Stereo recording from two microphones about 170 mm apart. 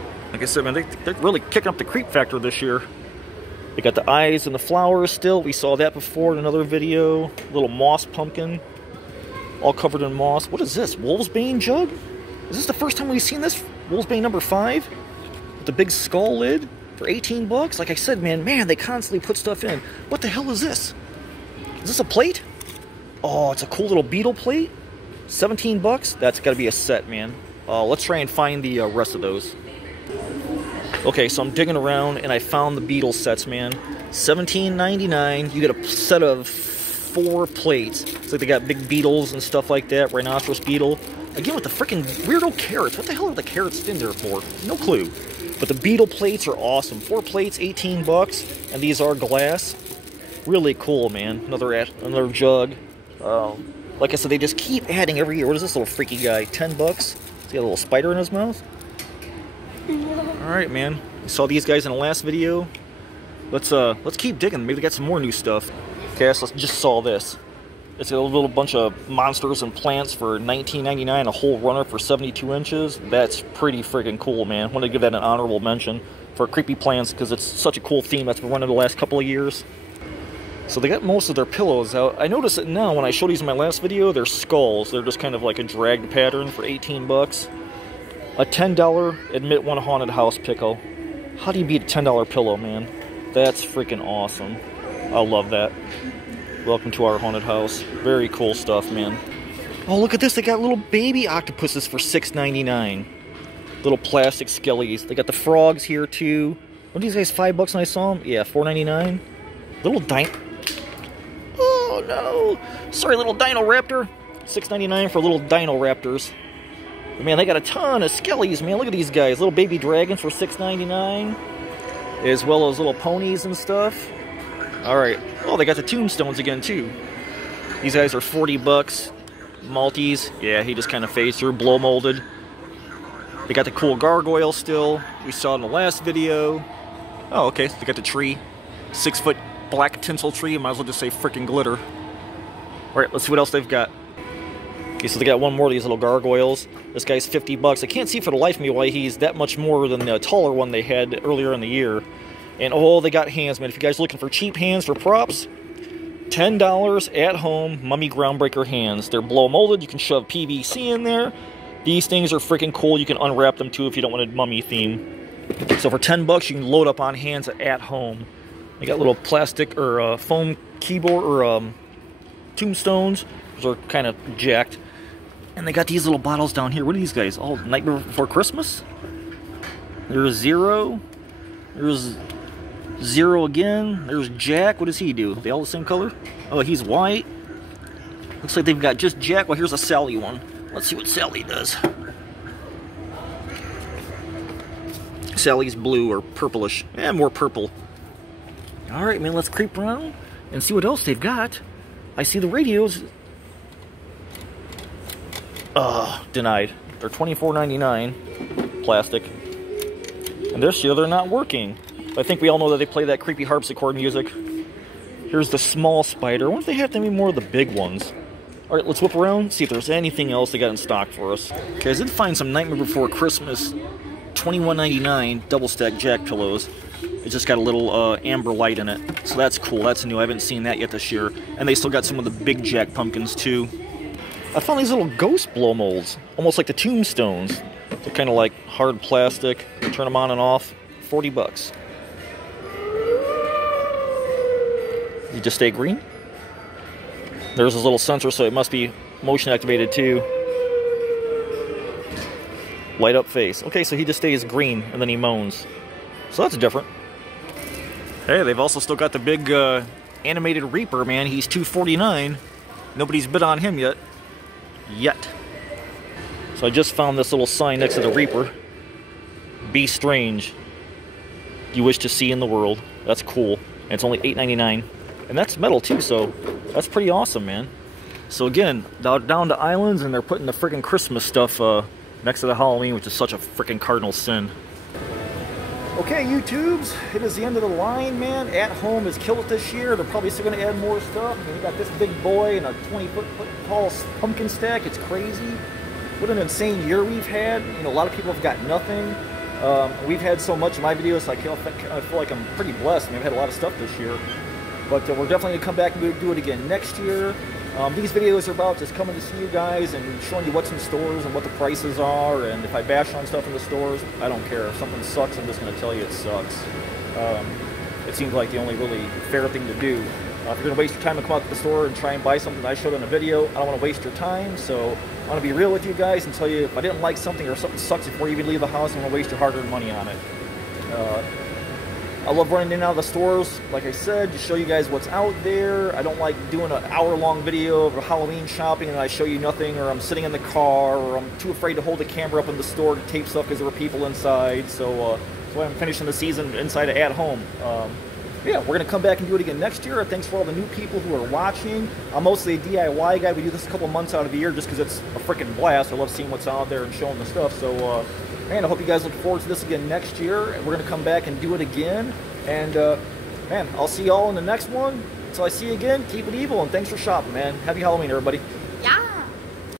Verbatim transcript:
Like I said, man, they, they're really kicking up the creep factor this year. They got the eyes and the flowers still. We saw that before in another video. Little moss pumpkin. All covered in moss. What is this? Wolfsbane jug? Is this the first time we've seen this? Wolfsbane number five? With the big skull lid for eighteen bucks? Like I said, man, man, they constantly put stuff in. What the hell is this? Is this a plate? Oh, it's a cool little beetle plate. seventeen bucks? That's got to be a set, man. Uh, let's try and find the uh, rest of those. Okay, so I'm digging around and I found the beetle sets, man. seventeen ninety-nine. You get a set of four plates. It's like they got big beetles and stuff like that. Rhinoceros beetle. Again, with the freaking weirdo carrots. What the hell are the carrots in there for? No clue. But the beetle plates are awesome. Four plates, eighteen bucks. And these are glass. Really cool, man. Another another jug. Um, like I said, they just keep adding every year. What is this little freaky guy? ten bucks? He's got a little spider in his mouth? Alright, man. We saw these guys in the last video. Let's uh let's keep digging. Maybe we got some more new stuff. Okay, so let's just saw this. It's a little bunch of monsters and plants for nineteen ninety-nine, a whole runner for seventy-two inches. That's pretty freaking cool, man. I want to give that an honorable mention for creepy plants because it's such a cool theme that's been running the last couple of years. So they got most of their pillows out. I noticed it now when I showed these in my last video, they're skulls. They're just kind of like a dragged pattern for eighteen bucks. A ten dollar admit one haunted house pickle. How do you beat a ten dollar pillow, man? That's freaking awesome. I love that. Welcome to our haunted house. Very cool stuff, man. Oh, look at this. They got little baby octopuses for six ninety-nine. Little plastic skellies. They got the frogs here, too. What are these guys, five bucks when I saw them? Yeah, four ninety-nine. Little dino... Oh, no. Sorry, little Dino Raptor. six ninety-nine for little Dino Raptors. But man, they got a ton of skellies, man. Look at these guys. Little baby dragons for six ninety-nine. As well as little ponies and stuff. Alright. Oh, they got the tombstones again, too. These guys are forty bucks. Maltese. Yeah, he just kind of phased through. Blow molded. They got the cool gargoyle still. We saw in the last video. Oh, okay. They got the tree. Six foot black tinsel tree. Might as well just say freaking glitter. Alright, let's see what else they've got. Okay, so they got one more of these little gargoyles. This guy's fifty bucks. I can't see for the life of me why he's that much more than the taller one they had earlier in the year. And oh, they got hands, man. If you guys are looking for cheap hands for props, ten dollars at home, Mummy Groundbreaker hands. They're blow molded. You can shove P V C in there. These things are freaking cool. You can unwrap them too if you don't want a mummy theme. So for ten bucks, you can load up on hands at home. They got little plastic or uh, foam keyboard or um, tombstones. Those are kind of jacked. And they got these little bottles down here. What are these guys? Oh, Nightmare Before Christmas? There's Zero. There's Zero again. There's Jack. What does he do? Are they all the same color? Oh, he's white. Looks like they've got just Jack. Well, here's a Sally one. Let's see what Sally does. Sally's blue or purplish. Eh, more purple. Alright, man, let's creep around and see what else they've got. I see the radios. Uh, denied. They're twenty-four ninety-nine, plastic. And this year they're not working. I think we all know that they play that creepy harpsichord music. Here's the small spider. I wonder if they have any more of the big ones. Alright, let's whip around, see if there's anything else they got in stock for us. Okay, I did find some Nightmare Before Christmas twenty-one ninety-nine double stack jack pillows. It just got a little uh, amber light in it. So that's cool, that's new. I haven't seen that yet this year. And they still got some of the big jack pumpkins too. I found these little ghost blow molds, almost like the tombstones. They're kind of like hard plastic. You turn them on and off, forty bucks. You just stay green. There's this little sensor, so it must be motion activated too. Light up face. Okay, so he just stays green and then he moans. So that's different. Hey, they've also still got the big uh, animated Reaper, man. He's two forty-nine. Nobody's bid on him yet. Yet. So I just found this little sign next to the Reaper. Be strange. You wish to see in the world. That's cool. And it's only eight ninety-nine. And that's metal too, so that's pretty awesome, man. So again, down to Islands, and they're putting the freaking Christmas stuff uh, next to the Halloween, which is such a freaking cardinal sin. Okay, YouTubes, it is the end of the line, man. At Home has killed it this year. They're probably still going to add more stuff. I mean, we got this big boy and a twenty foot tall pumpkin stack. It's crazy. What an insane year we've had. You know, a lot of people have got nothing. Um, we've had so much in my videos, so I feel, I feel like I'm pretty blessed. I mean, I've had a lot of stuff this year. But uh, we're definitely going to come back and do it again next year. Um, these videos are about just coming to see you guys and showing you what's in stores and what the prices are. And if I bash on stuff in the stores, I don't care. If something sucks, I'm just going to tell you it sucks. Um, it seems like the only really fair thing to do. Uh, if you're going to waste your time and come out to the store and try and buy something that I showed in a video, I don't want to waste your time. So I want to be real with you guys and tell you if I didn't like something or something sucks before you even leave the house, I'm going to waste your hard-earned money on it. Uh, I love running in and out of the stores, like I said, to show you guys what's out there. I don't like doing an hour-long video of Halloween shopping and I show you nothing, or I'm sitting in the car, or I'm too afraid to hold the camera up in the store to tape stuff because there were people inside. So, uh, so I'm finishing the season inside of At Home. Um, yeah, we're going to come back and do it again next year. Thanks for all the new people who are watching. I'm mostly a D I Y guy. We do this a couple months out of the year just because it's a freaking blast. I love seeing what's out there and showing the stuff. So, uh, man, I hope you guys look forward to this again next year. We're going to come back and do it again. And, uh, man, I'll see you all in the next one. Until I see you again, keep it evil, and thanks for shopping, man. Happy Halloween, everybody. Yeah.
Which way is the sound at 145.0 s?
Centre (ahead or behind).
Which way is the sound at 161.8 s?
5° left (ahead or behind).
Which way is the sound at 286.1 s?
5° left (ahead or behind).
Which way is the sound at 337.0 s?
Centre (ahead or behind).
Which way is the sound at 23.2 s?
Centre (ahead or behind).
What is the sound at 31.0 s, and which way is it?
Speech, centre (ahead or behind).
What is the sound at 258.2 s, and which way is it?
Speech, 10° right (ahead or behind).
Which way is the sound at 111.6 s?
5° left (ahead or behind).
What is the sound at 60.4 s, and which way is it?
Speech, 5° right (ahead or behind).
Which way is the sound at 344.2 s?
5° right (ahead or behind).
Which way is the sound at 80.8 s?
10° right (ahead or behind).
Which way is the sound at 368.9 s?
85° right.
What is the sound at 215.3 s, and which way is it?
Speech, 5° left (ahead or behind).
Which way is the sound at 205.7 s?
Centre (ahead or behind).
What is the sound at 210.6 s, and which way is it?
Speech, 10° left (ahead or behind).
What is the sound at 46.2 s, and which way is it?
Speech, centre (ahead or behind).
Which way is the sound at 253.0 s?
20° left (ahead or behind).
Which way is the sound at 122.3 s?
5° left (ahead or behind).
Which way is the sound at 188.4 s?
5° left (ahead or behind).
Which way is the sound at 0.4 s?
Centre (ahead or behind).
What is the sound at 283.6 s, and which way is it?
Speech, 10° right (ahead or behind).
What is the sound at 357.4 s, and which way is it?
Speech, 15° left (ahead or behind).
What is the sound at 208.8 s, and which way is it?
Speech, 10° left (ahead or behind).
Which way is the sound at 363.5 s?
Centre (ahead or behind).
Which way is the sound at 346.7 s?
Centre (ahead or behind).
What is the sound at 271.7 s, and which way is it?
Speech, 5° left (ahead or behind).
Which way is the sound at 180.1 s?
10° right (ahead or behind).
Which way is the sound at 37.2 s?
30° right (ahead or behind).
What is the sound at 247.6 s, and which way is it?
Speech, centre (ahead or behind).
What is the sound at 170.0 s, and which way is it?
Speech, 15° left (ahead or behind).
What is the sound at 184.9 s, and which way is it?
Speech, 5° right (ahead or behind).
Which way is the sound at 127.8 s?
5° left (ahead or behind).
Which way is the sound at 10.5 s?
Centre (ahead or behind).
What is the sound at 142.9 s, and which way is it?
Speech, 5° left (ahead or behind).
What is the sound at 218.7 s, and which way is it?
Speech, 25° right (ahead or behind).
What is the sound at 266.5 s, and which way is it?
Speech, 10° right (ahead or behind).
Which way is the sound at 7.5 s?
5° left (ahead or behind).